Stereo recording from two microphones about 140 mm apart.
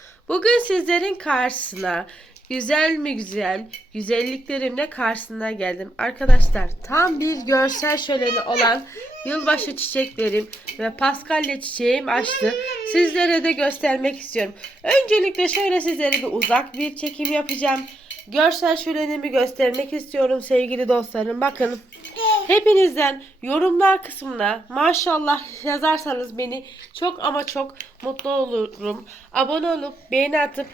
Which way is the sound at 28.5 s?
5° left (ahead or behind).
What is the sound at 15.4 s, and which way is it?
A woman's voice, 5° left (ahead or behind).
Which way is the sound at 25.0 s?
20° left (ahead or behind).